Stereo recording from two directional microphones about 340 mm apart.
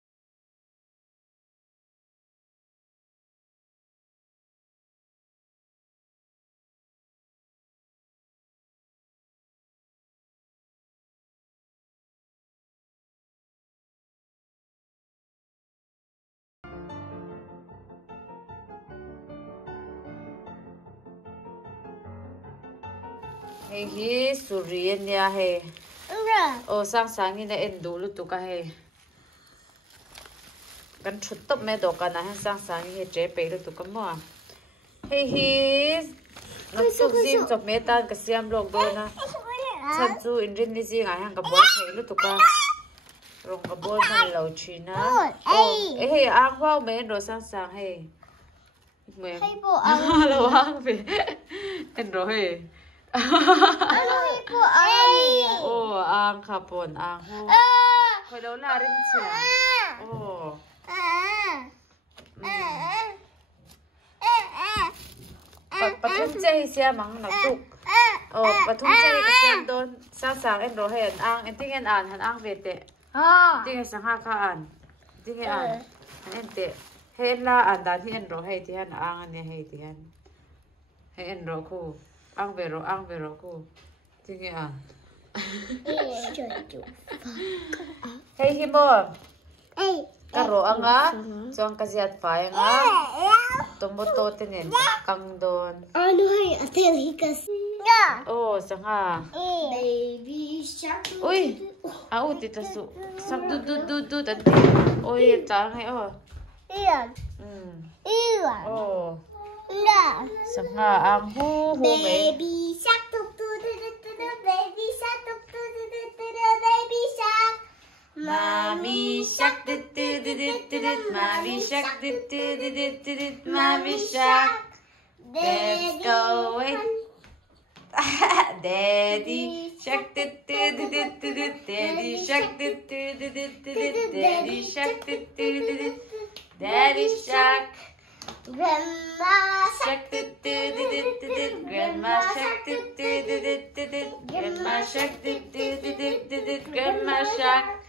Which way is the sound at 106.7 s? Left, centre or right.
Centre.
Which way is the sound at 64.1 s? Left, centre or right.
Centre.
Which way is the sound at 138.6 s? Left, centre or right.
Centre.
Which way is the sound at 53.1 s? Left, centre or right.
Centre.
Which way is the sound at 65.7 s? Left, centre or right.
Centre.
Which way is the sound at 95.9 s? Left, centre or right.
Centre.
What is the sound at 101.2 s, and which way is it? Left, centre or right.
A woman's voice, centre.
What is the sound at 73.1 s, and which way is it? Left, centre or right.
A woman's voice, centre.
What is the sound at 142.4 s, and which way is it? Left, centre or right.
Music, centre.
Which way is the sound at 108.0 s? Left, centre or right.
Centre.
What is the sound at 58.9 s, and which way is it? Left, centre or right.
A child's voice, centre.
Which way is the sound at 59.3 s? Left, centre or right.
Centre.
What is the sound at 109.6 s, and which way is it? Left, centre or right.
Female singing, centre.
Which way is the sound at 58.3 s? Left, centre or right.
Centre.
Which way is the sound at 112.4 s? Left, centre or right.
Centre.